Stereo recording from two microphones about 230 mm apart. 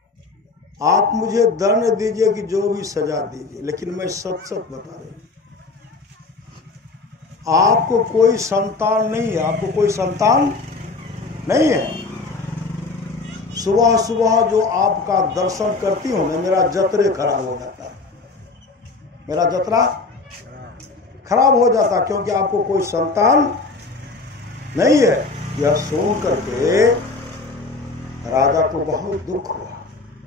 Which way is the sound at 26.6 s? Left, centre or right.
Centre.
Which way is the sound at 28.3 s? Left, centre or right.
Centre.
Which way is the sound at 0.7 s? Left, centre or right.
Centre.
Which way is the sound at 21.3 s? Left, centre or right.
Centre.